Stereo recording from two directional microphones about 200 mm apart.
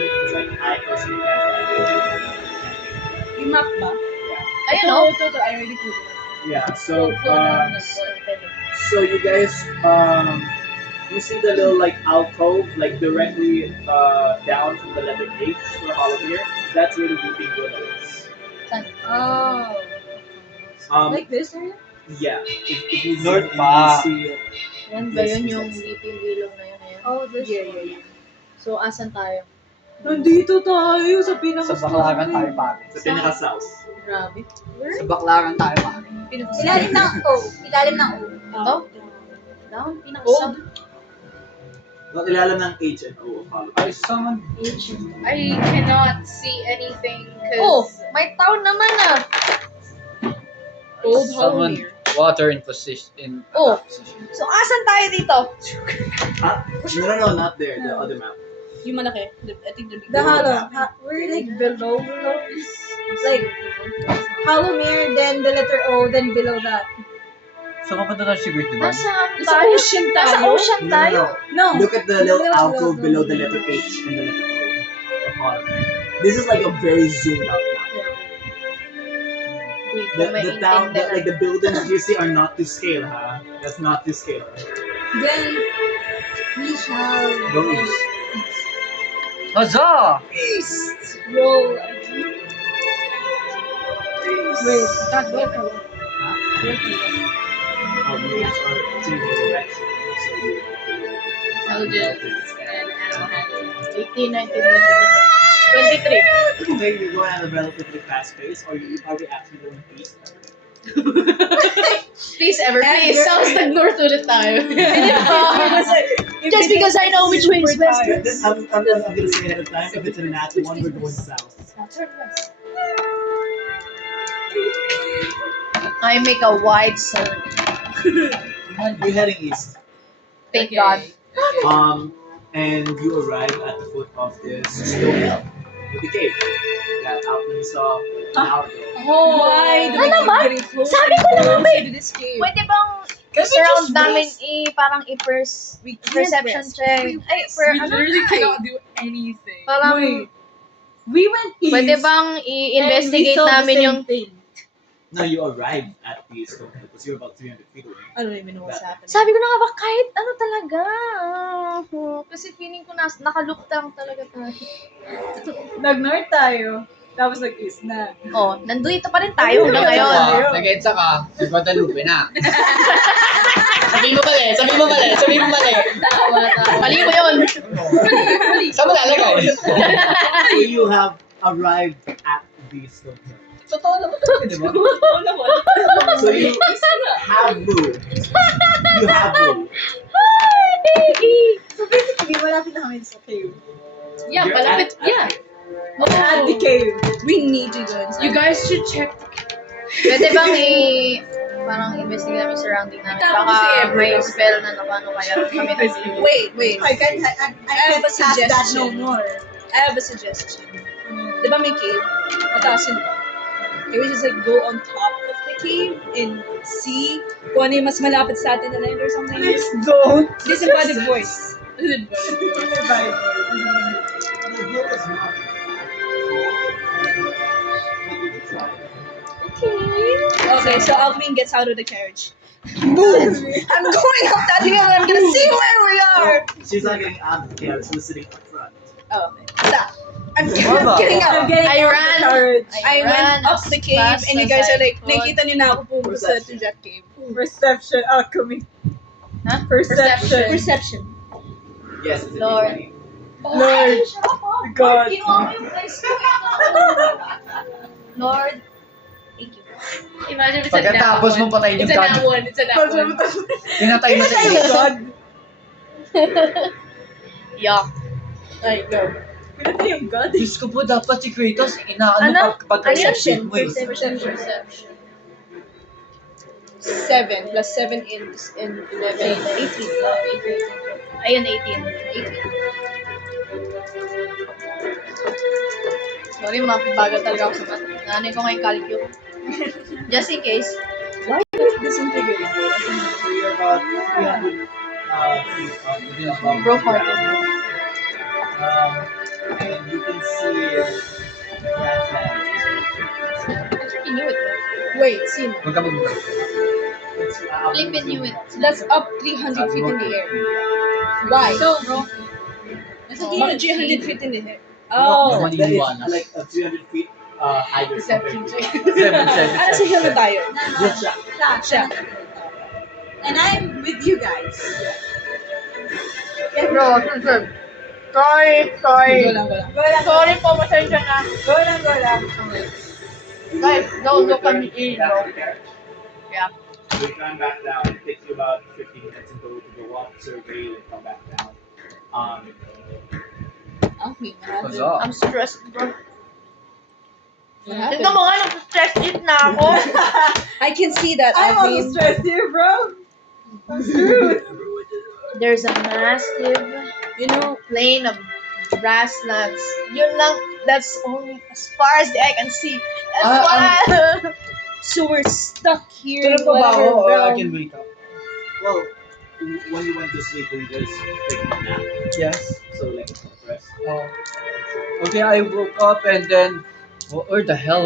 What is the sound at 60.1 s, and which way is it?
A woman's voice, 20° left (ahead or behind).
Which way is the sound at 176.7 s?
Centre (ahead or behind).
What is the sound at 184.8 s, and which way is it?
Speech, 10° right (ahead or behind).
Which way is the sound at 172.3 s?
50° right (ahead or behind).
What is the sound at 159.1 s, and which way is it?
A woman's voice, 5° right (ahead or behind).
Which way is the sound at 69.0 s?
5° right (ahead or behind).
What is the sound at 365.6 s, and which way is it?
Speech, 35° right (ahead or behind).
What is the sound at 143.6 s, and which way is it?
A woman's voice, 5° right (ahead or behind).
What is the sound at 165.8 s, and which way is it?
A woman's voice, 20° left (ahead or behind).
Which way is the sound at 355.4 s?
10° right (ahead or behind).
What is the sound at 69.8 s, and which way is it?
Speech, 30° right (ahead or behind).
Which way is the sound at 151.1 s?
20° left (ahead or behind).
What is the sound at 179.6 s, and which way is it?
Speech, 5° right (ahead or behind).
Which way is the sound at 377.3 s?
5° right (ahead or behind).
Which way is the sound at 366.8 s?
20° right (ahead or behind).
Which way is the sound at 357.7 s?
5° right (ahead or behind).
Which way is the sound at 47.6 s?
20° right (ahead or behind).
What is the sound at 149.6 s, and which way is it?
A woman's voice, centre (ahead or behind).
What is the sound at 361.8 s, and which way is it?
A woman's voice, 5° right (ahead or behind).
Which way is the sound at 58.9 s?
35° right (ahead or behind).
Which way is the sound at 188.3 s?
10° right (ahead or behind).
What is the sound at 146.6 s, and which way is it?
A woman's voice, 5° right (ahead or behind).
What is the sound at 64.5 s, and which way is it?
Speech, 10° left (ahead or behind).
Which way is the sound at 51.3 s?
35° right (ahead or behind).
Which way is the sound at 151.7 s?
Centre (ahead or behind).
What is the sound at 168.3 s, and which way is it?
Speech, 5° right (ahead or behind).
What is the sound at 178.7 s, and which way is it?
A woman's voice, 20° right (ahead or behind).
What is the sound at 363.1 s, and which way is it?
Music, 15° right (ahead or behind).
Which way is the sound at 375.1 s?
15° right (ahead or behind).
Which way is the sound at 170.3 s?
25° right (ahead or behind).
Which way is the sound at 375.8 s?
5° right (ahead or behind).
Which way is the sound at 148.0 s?
40° right (ahead or behind).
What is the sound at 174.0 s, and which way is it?
A woman's voice, 20° right (ahead or behind).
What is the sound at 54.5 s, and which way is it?
A woman's voice, 10° right (ahead or behind).